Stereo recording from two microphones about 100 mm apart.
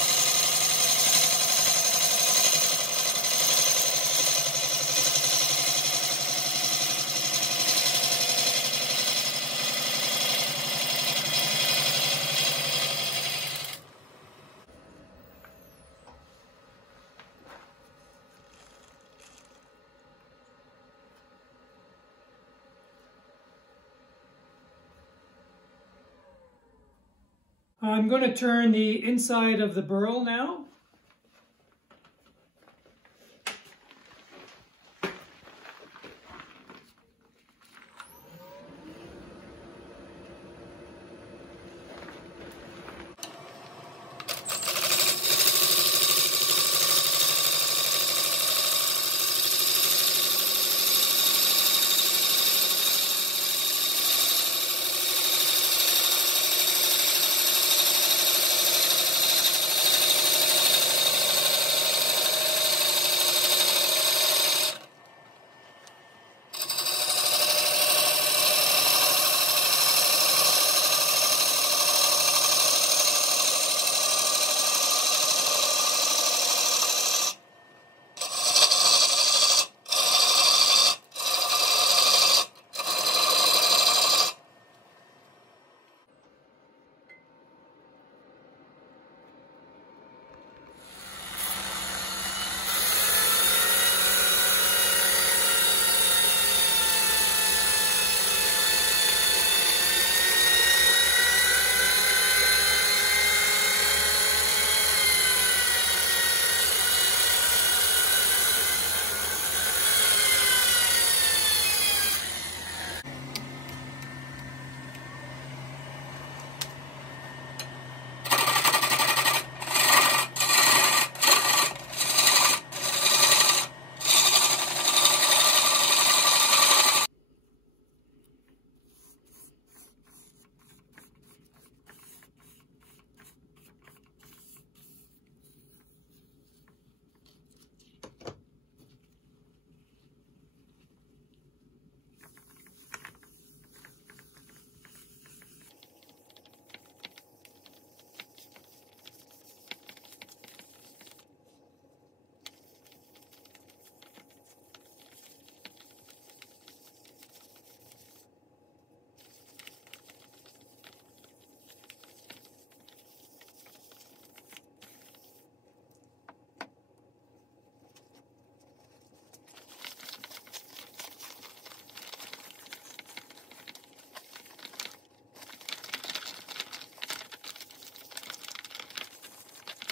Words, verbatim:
I'm going to turn the inside of the burl now.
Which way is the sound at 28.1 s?
30° left (ahead or behind).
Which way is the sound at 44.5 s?
5° left (ahead or behind).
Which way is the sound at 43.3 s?
Centre (ahead or behind).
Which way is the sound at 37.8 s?
20° right (ahead or behind).